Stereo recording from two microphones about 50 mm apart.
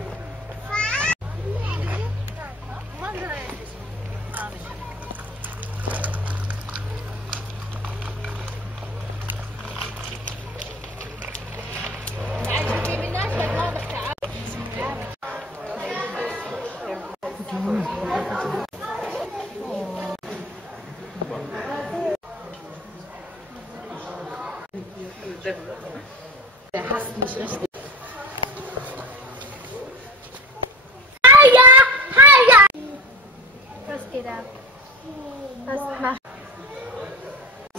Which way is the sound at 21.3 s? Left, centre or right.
Centre.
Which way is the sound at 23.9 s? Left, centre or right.
Right.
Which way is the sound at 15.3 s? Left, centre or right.
Right.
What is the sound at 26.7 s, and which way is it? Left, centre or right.
A woman's voice, right.